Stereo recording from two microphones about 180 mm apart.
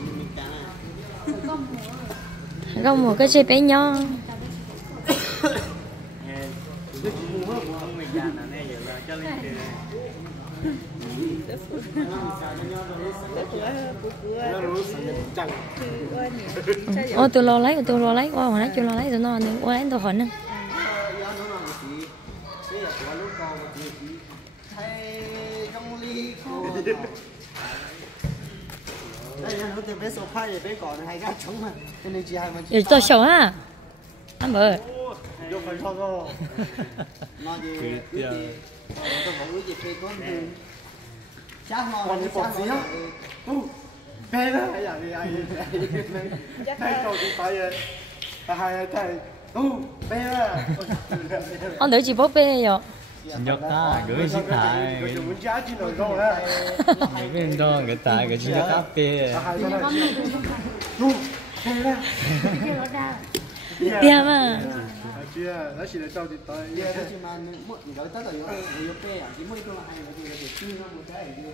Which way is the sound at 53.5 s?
85° right.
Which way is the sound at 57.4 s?
70° right (ahead or behind).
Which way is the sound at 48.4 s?
Centre (ahead or behind).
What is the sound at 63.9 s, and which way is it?
A woman's voice, 35° right (ahead or behind).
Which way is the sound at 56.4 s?
25° right (ahead or behind).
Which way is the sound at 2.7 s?
25° right (ahead or behind).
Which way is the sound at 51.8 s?
25° right (ahead or behind).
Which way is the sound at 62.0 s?
30° right (ahead or behind).